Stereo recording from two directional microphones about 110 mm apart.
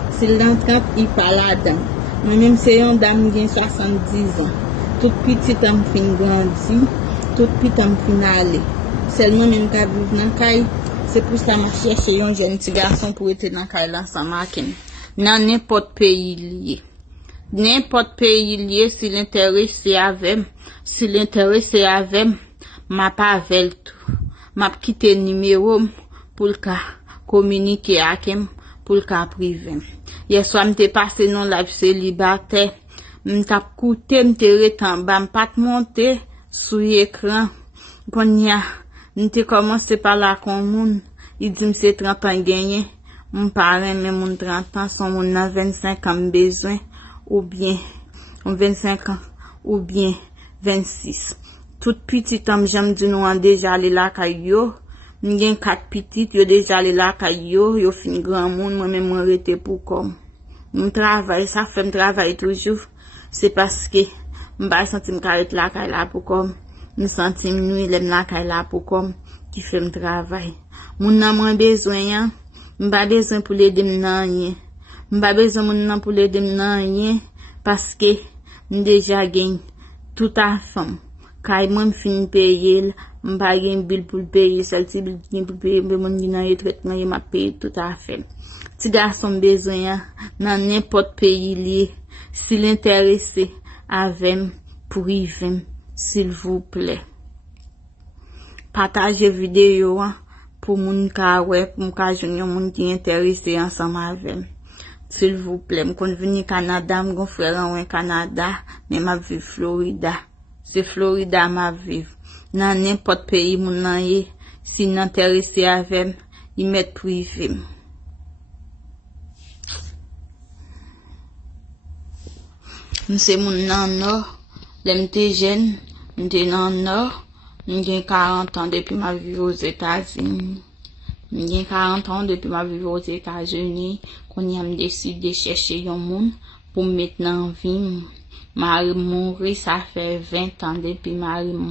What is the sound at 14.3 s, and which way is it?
A woman's voice, 5° right (ahead or behind).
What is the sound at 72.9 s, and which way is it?
A woman's voice, 15° right (ahead or behind).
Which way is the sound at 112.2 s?
25° right (ahead or behind).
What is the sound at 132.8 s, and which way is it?
Speech, 15° right (ahead or behind).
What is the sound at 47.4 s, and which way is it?
A woman's voice, 20° right (ahead or behind).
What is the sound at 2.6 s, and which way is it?
Speech, 70° right (ahead or behind).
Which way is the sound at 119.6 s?
15° right (ahead or behind).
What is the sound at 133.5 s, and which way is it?
Speech, 30° right (ahead or behind).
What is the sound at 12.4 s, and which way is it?
Speech, 20° right (ahead or behind).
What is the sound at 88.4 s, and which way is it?
Speech, 30° right (ahead or behind).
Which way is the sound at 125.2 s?
25° right (ahead or behind).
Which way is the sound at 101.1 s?
15° right (ahead or behind).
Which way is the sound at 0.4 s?
70° right (ahead or behind).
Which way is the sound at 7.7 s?
65° right (ahead or behind).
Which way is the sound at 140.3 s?
30° right (ahead or behind).